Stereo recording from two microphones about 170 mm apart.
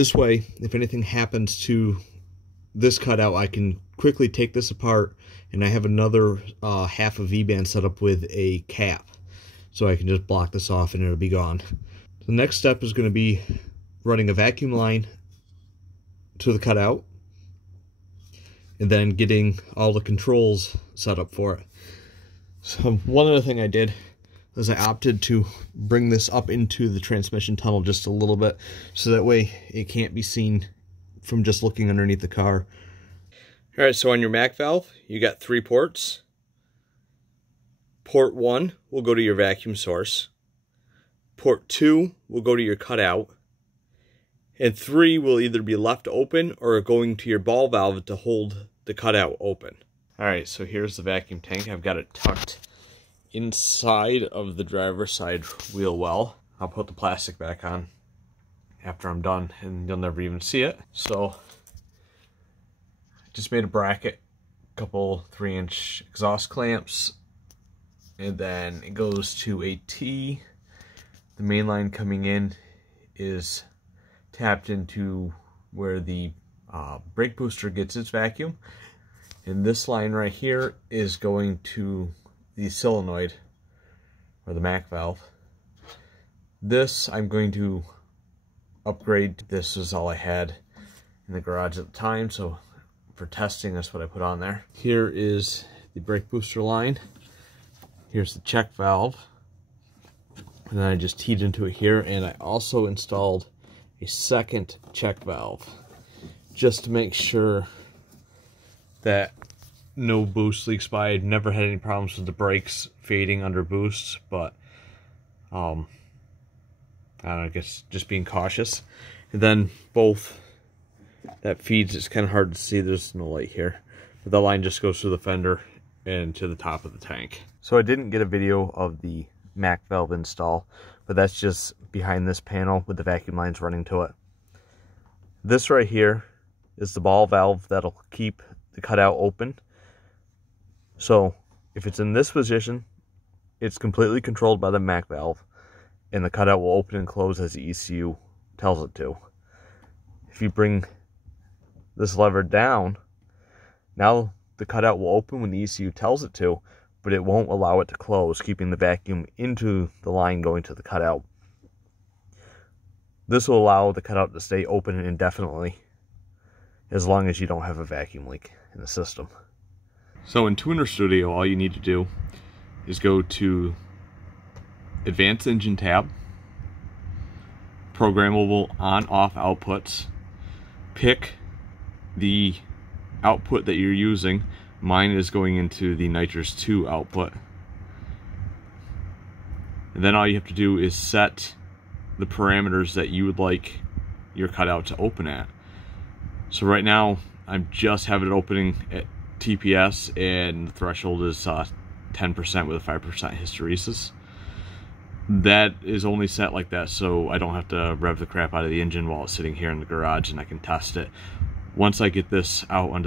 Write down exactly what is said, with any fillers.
This way, if anything happens to this cutout, I can quickly take this apart, and I have another uh, half of V-band set up with a cap. So I can just block this off and it'll be gone. The next step is going to be running a vacuum line to the cutout, and then getting all the controls set up for it. So one other thing I did is I opted to bring this up into the transmission tunnel just a little bit, so that way it can't be seen from just looking underneath the car. Alright, so on your Mac valve, you got three ports. Port one will go to your vacuum source. Port two will go to your cutout. And three will either be left open or going to your ball valve to hold the cutout open. Alright, so here's the vacuum tank. I've got it tucked inside of the driver's side wheel well. I'll put the plastic back on after I'm done, and you'll never even see it. So just made a bracket, a couple three inch exhaust clamps, and then it goes to a T. The main line coming in is tapped into where the uh, brake booster gets its vacuum, and this line right here is going to the solenoid, or the Mac valve. This I'm going to upgrade. This is all I had in the garage at the time, so for testing, that's what I put on there. Here is the brake booster line. Here's the check valve. And then I just teed into it here, and I also installed a second check valve just to make sure that no boost leaks by. I've never had any problems with the brakes fading under boosts, but um, I don't know, I guess just being cautious. And then both that feeds, it's kind of hard to see, there's no light here, but the line just goes through the fender and to the top of the tank. So I didn't get a video of the Mac valve install, but that's just behind this panel with the vacuum lines running to it. This right here is the ball valve that'll keep the cutout open. So if it's in this position, it's completely controlled by the Mac valve, and the cutout will open and close as the E C U tells it to. If you bring this lever down, now the cutout will open when the E C U tells it to, but it won't allow it to close, keeping the vacuum into the line going to the cutout. This will allow the cutout to stay open indefinitely, as long as you don't have a vacuum leak in the system. So in Tuner Studio, all you need to do is go to Advanced Engine tab, Programmable On-Off Outputs, pick the output that you're using. Mine is going into the Nitrous two output. And then all you have to do is set the parameters that you would like your cutout to open at. So right now, I'm just having it opening at T P S, and the threshold is uh, ten percent with a five percent hysteresis. That is only set like that so I don't have to rev the crap out of the engine while it's sitting here in the garage, and I can test it. Once I get this out onto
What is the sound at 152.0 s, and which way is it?
Speech, 5° left (ahead or behind).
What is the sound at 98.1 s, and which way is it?
Speech, 25° right (ahead or behind).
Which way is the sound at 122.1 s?
10° right (ahead or behind).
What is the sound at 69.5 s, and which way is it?
Speech, 20° right (ahead or behind).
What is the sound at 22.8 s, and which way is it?
Speech, 45° left (ahead or behind).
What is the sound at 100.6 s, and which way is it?
Speech, 25° right (ahead or behind).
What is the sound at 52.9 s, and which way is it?
Speech, 35° left (ahead or behind).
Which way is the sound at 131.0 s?
20° left (ahead or behind).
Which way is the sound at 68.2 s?
10° right (ahead or behind).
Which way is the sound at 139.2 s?
Centre (ahead or behind).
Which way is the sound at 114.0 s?
5° right (ahead or behind).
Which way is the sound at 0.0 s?
50° left (ahead or behind).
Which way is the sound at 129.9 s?
Centre (ahead or behind).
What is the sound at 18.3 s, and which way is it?
Speech, 60° left (ahead or behind).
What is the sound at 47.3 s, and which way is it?
Speech, centre (ahead or behind).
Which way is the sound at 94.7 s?
20° right (ahead or behind).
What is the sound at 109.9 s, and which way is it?
Speech, 10° right (ahead or behind).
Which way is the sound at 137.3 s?
10° left (ahead or behind).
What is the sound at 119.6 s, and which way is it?
Speech, 5° left (ahead or behind).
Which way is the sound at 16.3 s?
55° left (ahead or behind).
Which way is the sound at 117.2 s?
10° right (ahead or behind).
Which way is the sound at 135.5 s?
15° left (ahead or behind).